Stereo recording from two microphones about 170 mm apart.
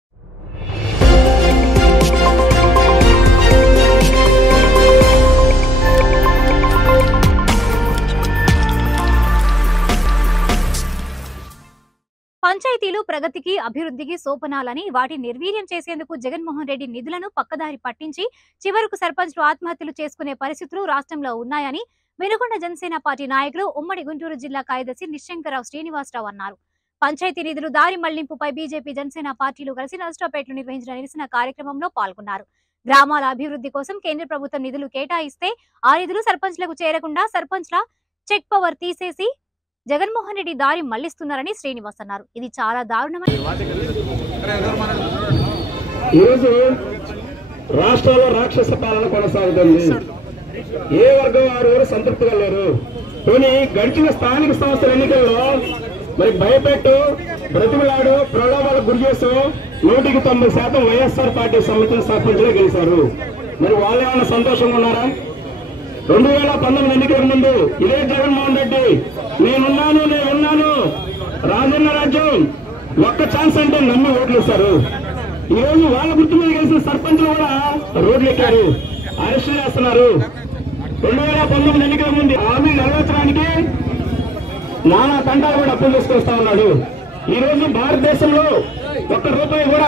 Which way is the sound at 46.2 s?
60° left (ahead or behind).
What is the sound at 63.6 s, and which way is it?
A man's voice, 55° left (ahead or behind).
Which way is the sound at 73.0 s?
55° left (ahead or behind).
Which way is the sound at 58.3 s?
55° left (ahead or behind).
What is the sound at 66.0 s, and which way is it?
Speech, 55° left (ahead or behind).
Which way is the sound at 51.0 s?
55° left (ahead or behind).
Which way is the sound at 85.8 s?
50° left (ahead or behind).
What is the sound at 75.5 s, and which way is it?
A man's voice, 55° left (ahead or behind).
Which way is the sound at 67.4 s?
55° left (ahead or behind).